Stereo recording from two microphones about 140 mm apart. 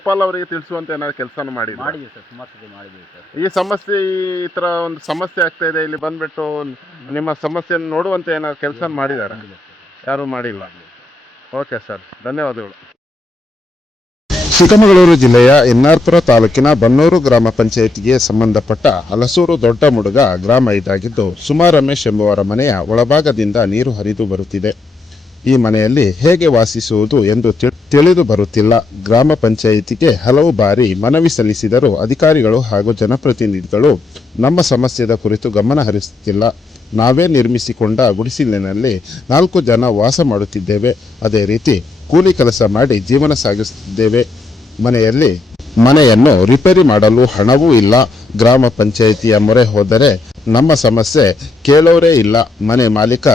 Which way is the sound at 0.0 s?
15° left (ahead or behind).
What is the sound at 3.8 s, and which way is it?
Speech, 15° left (ahead or behind).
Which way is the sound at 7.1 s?
10° left (ahead or behind).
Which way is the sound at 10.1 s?
5° left (ahead or behind).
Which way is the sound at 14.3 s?
Centre (ahead or behind).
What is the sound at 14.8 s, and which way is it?
Speech, centre (ahead or behind).